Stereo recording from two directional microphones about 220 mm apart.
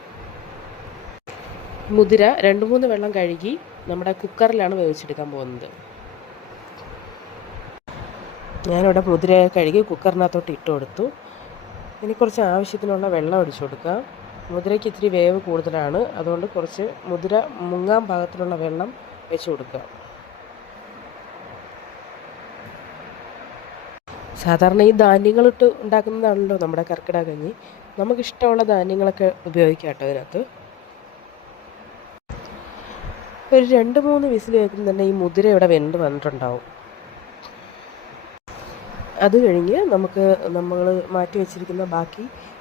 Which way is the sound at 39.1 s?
35° left (ahead or behind).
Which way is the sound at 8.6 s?
30° left (ahead or behind).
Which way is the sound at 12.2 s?
30° left (ahead or behind).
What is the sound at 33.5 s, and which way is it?
Speech, 35° left (ahead or behind).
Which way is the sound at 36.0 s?
25° left (ahead or behind).